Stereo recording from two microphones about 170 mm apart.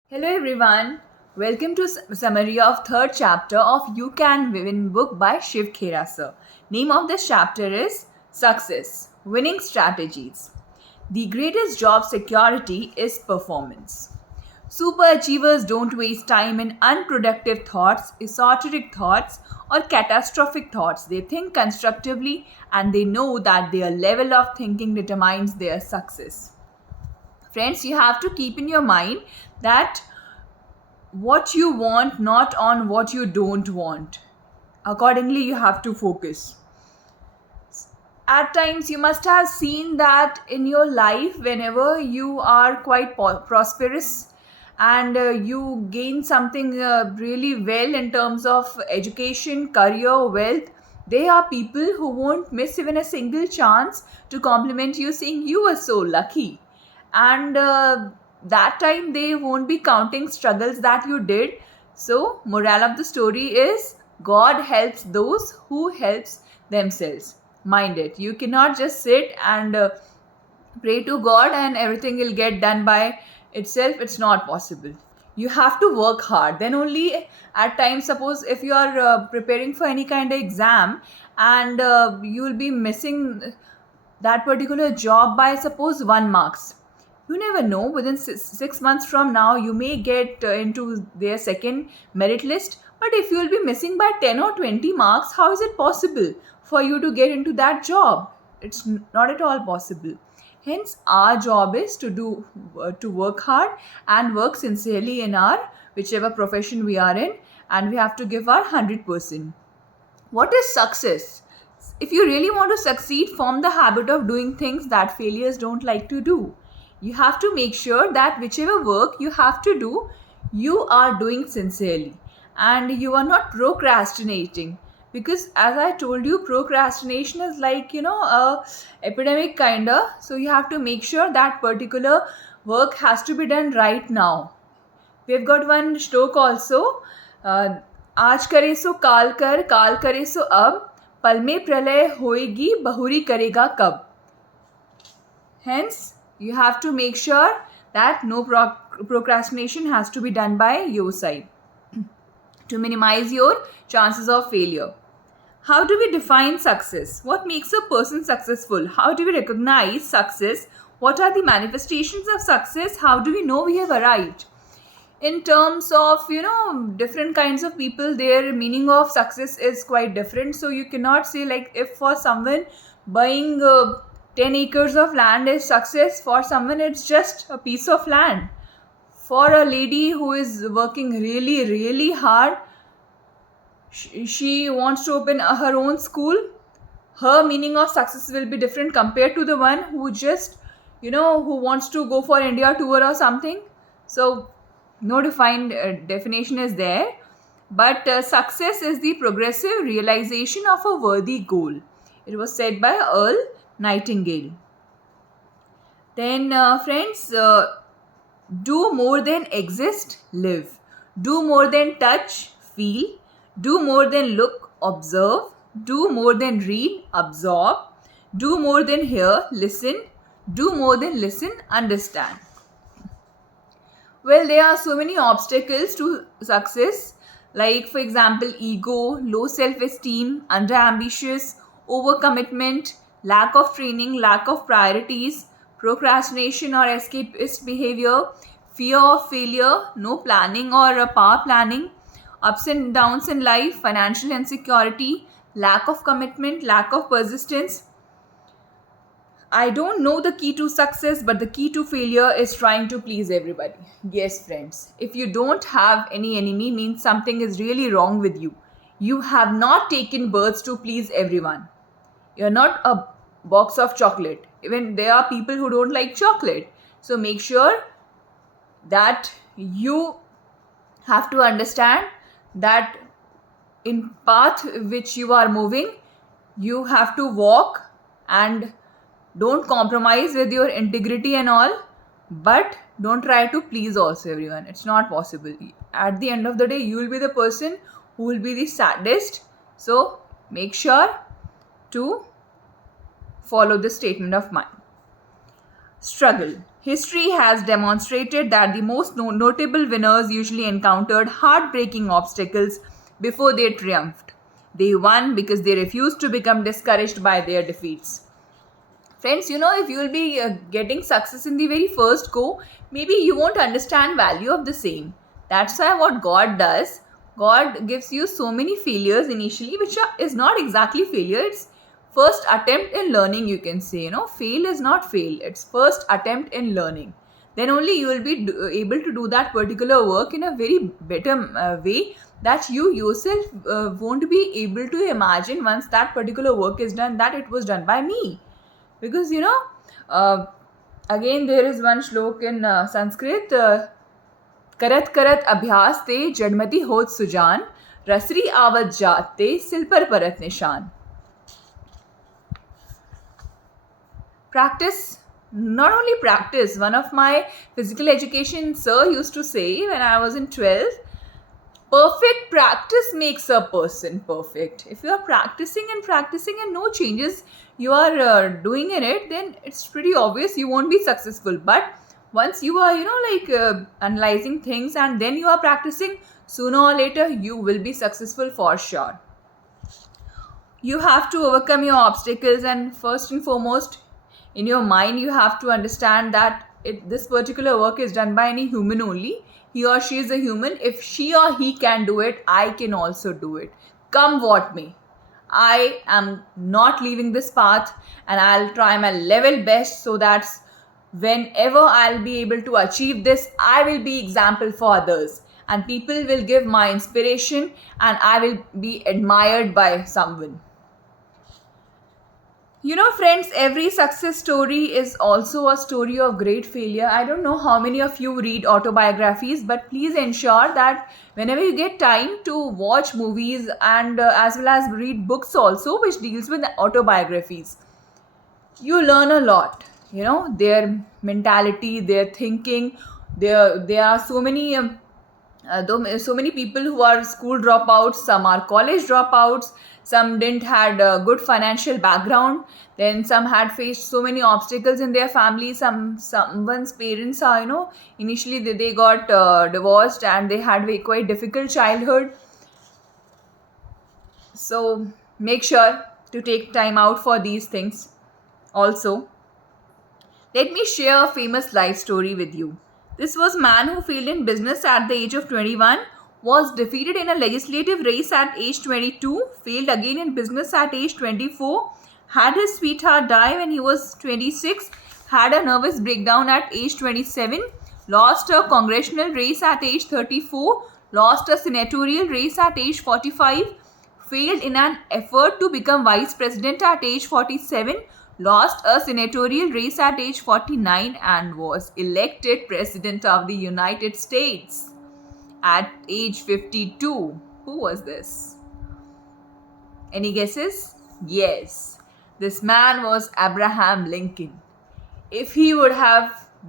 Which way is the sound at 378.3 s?
20° left (ahead or behind).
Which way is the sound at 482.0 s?
45° left (ahead or behind).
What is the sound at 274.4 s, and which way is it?
A woman's voice, 20° left (ahead or behind).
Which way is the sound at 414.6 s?
45° left (ahead or behind).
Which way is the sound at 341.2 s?
50° left (ahead or behind).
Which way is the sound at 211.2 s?
20° left (ahead or behind).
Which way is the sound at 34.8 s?
45° left (ahead or behind).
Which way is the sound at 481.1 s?
20° left (ahead or behind).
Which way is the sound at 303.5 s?
50° left (ahead or behind).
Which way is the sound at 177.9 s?
50° left (ahead or behind).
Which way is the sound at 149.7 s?
40° left (ahead or behind).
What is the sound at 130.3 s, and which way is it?
A woman's voice, 20° left (ahead or behind).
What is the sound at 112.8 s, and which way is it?
A woman's voice, 45° left (ahead or behind).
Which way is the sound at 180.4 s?
45° left (ahead or behind).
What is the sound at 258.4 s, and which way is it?
A woman's voice, 45° left (ahead or behind).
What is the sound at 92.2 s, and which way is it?
Speech, 15° left (ahead or behind).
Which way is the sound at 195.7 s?
50° left (ahead or behind).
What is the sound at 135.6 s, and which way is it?
Speech, 45° left (ahead or behind).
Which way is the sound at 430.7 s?
55° left (ahead or behind).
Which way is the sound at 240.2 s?
45° left (ahead or behind).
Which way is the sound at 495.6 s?
50° left (ahead or behind).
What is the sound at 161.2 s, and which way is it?
A woman's voice, 45° left (ahead or behind).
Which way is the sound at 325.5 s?
20° left (ahead or behind).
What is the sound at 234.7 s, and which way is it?
Speech, 45° left (ahead or behind).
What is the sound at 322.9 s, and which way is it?
A woman's voice, 15° left (ahead or behind).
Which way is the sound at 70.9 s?
20° left (ahead or behind).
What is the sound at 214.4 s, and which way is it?
Speech, 15° left (ahead or behind).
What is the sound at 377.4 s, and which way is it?
Speech, 45° left (ahead or behind).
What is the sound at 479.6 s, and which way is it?
A woman's voice, 45° left (ahead or behind).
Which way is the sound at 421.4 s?
20° left (ahead or behind).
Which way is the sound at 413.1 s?
45° left (ahead or behind).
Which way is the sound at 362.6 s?
20° left (ahead or behind).